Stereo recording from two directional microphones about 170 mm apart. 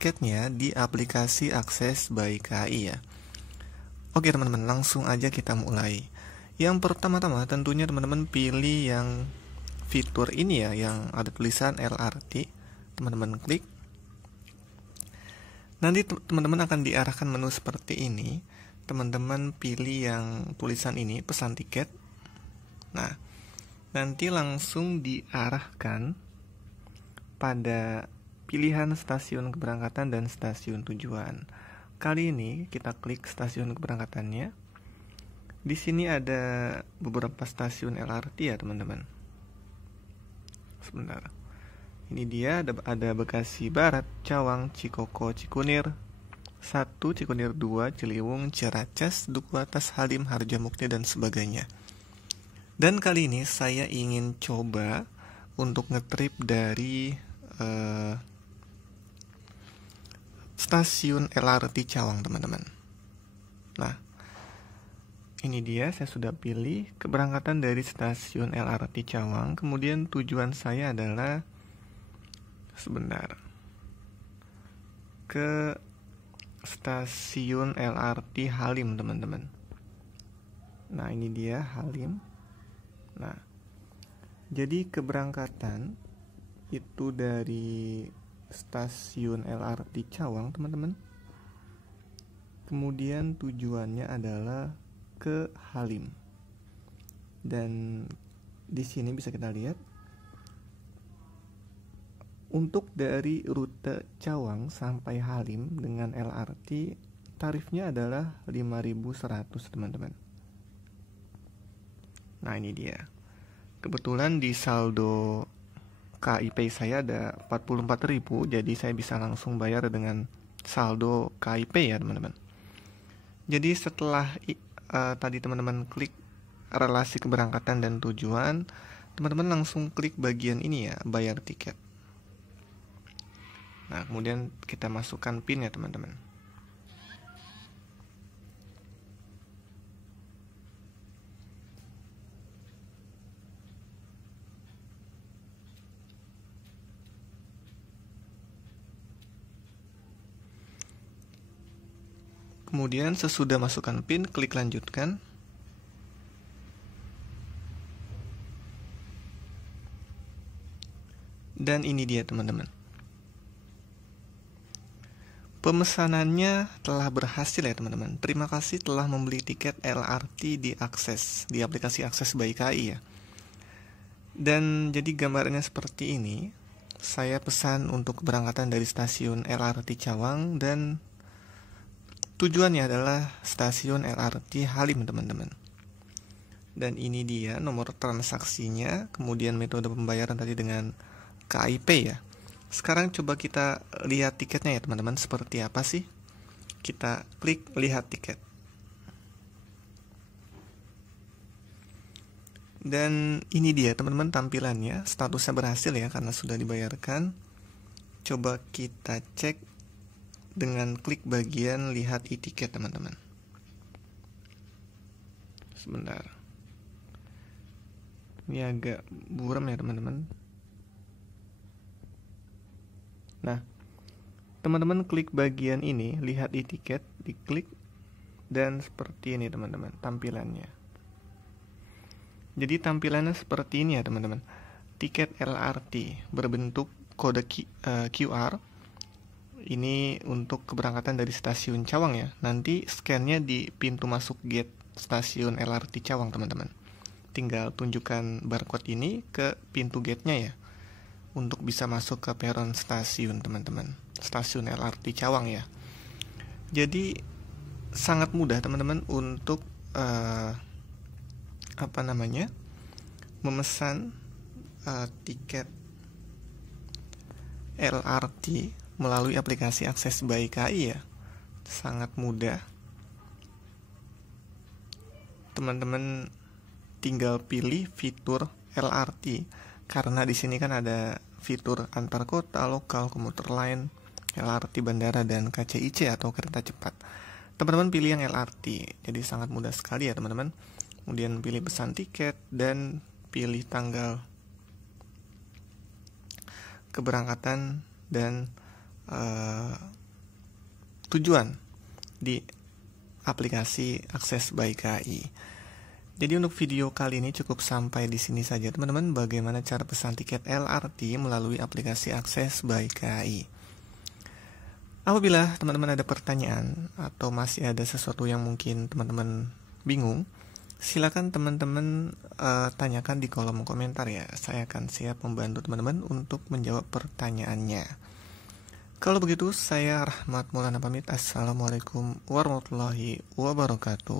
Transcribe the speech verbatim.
tiketnya di aplikasi Akses by K A I ya. Oke teman-teman, langsung aja kita mulai. Yang pertama-tama tentunya teman-teman pilih yang fitur ini ya, yang ada tulisan L R T. Teman-teman klik. Nanti teman-teman akan diarahkan menu seperti ini. Teman-teman pilih yang tulisan ini, pesan tiket. Nah, nanti langsung diarahkan pada pilihan stasiun keberangkatan dan stasiun tujuan. Kali ini kita klik stasiun keberangkatannya. Di sini ada beberapa stasiun L R T ya teman-teman. Sebentar. Ini dia, ada, ada Bekasi Barat, Cawang, Cikoko, Cikunir satu, Cikunir dua, Ciliwung, Ciracas, Duku Atas, Halim, Harjamukti, dan sebagainya. Dan kali ini saya ingin coba untuk ngetrip dari uh, stasiun L R T Cawang teman-teman. Nah, ini dia, saya sudah pilih keberangkatan dari stasiun L R T Cawang. Kemudian tujuan saya adalah sebentar ke stasiun L R T Halim teman-teman. Nah, ini dia Halim. Nah, jadi keberangkatan itu dari stasiun L R T Cawang teman-teman. Kemudian tujuannya adalah ke Halim. Dan di sini bisa kita lihat untuk dari rute Cawang sampai Halim dengan L R T tarifnya adalah lima ribu seratus teman-teman. Nah, ini dia. Kebetulan di saldo K I P saya ada empat puluh empat ribu, jadi saya bisa langsung bayar dengan saldo K I P ya teman-teman. Jadi setelah uh, tadi teman-teman klik relasi keberangkatan dan tujuan, teman-teman langsung klik bagian ini ya, bayar tiket. Nah, kemudian kita masukkan PIN ya teman-teman. Kemudian sesudah masukkan PIN, klik lanjutkan. Dan ini dia teman-teman. Pemesanannya telah berhasil ya teman-teman. Terima kasih telah membeli tiket L R T di Akses, di aplikasi Akses by K A I ya. Dan jadi gambarnya seperti ini. Saya pesan untuk keberangkatan dari stasiun L R T Cawang dan Tujuannya adalah stasiun L R T Halim, teman-teman. Dan ini dia nomor transaksinya, kemudian metode pembayaran tadi dengan K A I Pay ya. Sekarang coba kita lihat tiketnya ya teman-teman, seperti apa sih. Kita klik lihat tiket. Dan ini dia teman-teman tampilannya, statusnya berhasil ya karena sudah dibayarkan. Coba kita cek dengan klik bagian lihat e-tiket teman-teman. Sebentar. Ini agak buram ya teman-teman. Nah, teman-teman klik bagian ini, lihat e-tiket, diklik, dan seperti ini teman-teman tampilannya. Jadi tampilannya seperti ini ya teman-teman. Tiket L R T berbentuk kode Q R. Ini untuk keberangkatan dari stasiun Cawang ya. Nanti scan-nya di pintu masuk gate stasiun L R T Cawang teman-teman. Tinggal tunjukkan barcode ini ke pintu gate-nya ya, untuk bisa masuk ke peron stasiun teman-teman. Stasiun L R T Cawang ya. Jadi sangat mudah teman-teman untuk uh, apa namanya memesan uh, tiket L R T melalui aplikasi Akses by K A I ya. Sangat mudah. Teman-teman tinggal pilih fitur L R T, karena di sini kan ada fitur antar kota, lokal, komuter lain, L R T bandara, dan K C I C atau kereta cepat. Teman-teman pilih yang L R T. Jadi sangat mudah sekali ya teman-teman. Kemudian pilih pesan tiket dan pilih tanggal keberangkatan dan Uh, tujuan di aplikasi Akses by K A I. Jadi untuk video kali ini cukup sampai di sini saja teman-teman, bagaimana cara pesan tiket L R T melalui aplikasi Akses by K A I. Apabila teman-teman ada pertanyaan atau masih ada sesuatu yang mungkin teman-teman bingung, silakan teman-teman uh, tanyakan di kolom komentar ya. Saya akan siap membantu teman-teman untuk menjawab pertanyaannya. Kalau begitu, saya Rahmat Maulana pamit. Assalamualaikum warahmatullahi wabarakatuh.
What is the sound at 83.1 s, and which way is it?
Speech, 10° right (ahead or behind).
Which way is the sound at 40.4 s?
5° right (ahead or behind).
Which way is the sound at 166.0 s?
10° left (ahead or behind).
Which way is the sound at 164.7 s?
10° right (ahead or behind).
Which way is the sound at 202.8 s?
5° left (ahead or behind).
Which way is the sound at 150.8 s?
5° right (ahead or behind).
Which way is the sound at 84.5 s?
10° right (ahead or behind).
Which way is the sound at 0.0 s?
20° left (ahead or behind).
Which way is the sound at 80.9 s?
5° right (ahead or behind).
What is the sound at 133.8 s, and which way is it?
Speech, 5° left (ahead or behind).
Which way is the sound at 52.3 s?
10° left (ahead or behind).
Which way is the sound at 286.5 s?
25° left (ahead or behind).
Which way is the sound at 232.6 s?
Centre (ahead or behind).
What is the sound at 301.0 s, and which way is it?
Speech, 20° left (ahead or behind).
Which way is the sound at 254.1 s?
5° left (ahead or behind).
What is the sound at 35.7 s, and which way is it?
Speech, 5° right (ahead or behind).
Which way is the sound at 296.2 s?
5° left (ahead or behind).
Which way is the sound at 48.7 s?
15° left (ahead or behind).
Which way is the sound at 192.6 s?
Centre (ahead or behind).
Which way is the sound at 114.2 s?
10° left (ahead or behind).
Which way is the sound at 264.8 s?
Centre (ahead or behind).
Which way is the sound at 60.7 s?
15° left (ahead or behind).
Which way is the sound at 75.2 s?
5° right (ahead or behind).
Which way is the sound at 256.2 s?
Centre (ahead or behind).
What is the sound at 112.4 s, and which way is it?
Speech, 15° right (ahead or behind).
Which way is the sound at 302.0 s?
10° left (ahead or behind).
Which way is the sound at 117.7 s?
10° left (ahead or behind).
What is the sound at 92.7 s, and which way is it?
Speech, 25° right (ahead or behind).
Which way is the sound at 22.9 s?
5° left (ahead or behind).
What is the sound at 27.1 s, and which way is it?
Speech, 5° right (ahead or behind).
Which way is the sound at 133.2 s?
5° right (ahead or behind).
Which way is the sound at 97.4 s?
25° right (ahead or behind).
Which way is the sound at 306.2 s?
10° left (ahead or behind).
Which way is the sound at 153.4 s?
15° left (ahead or behind).